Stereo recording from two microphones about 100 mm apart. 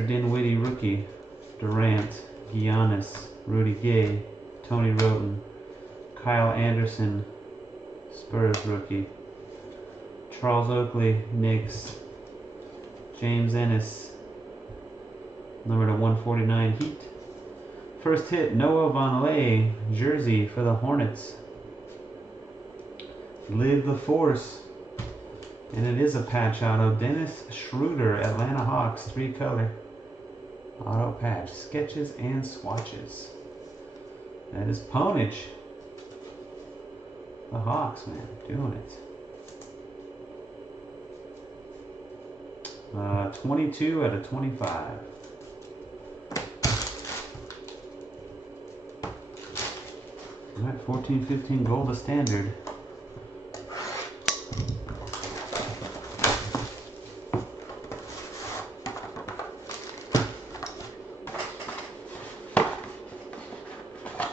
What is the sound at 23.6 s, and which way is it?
Speech, 15° left (ahead or behind).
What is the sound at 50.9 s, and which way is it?
Speech, 25° left (ahead or behind).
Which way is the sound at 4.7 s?
15° left (ahead or behind).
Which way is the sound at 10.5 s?
20° left (ahead or behind).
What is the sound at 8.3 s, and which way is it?
Speech, 25° left (ahead or behind).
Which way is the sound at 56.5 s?
35° left (ahead or behind).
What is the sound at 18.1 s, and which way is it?
Speech, 15° left (ahead or behind).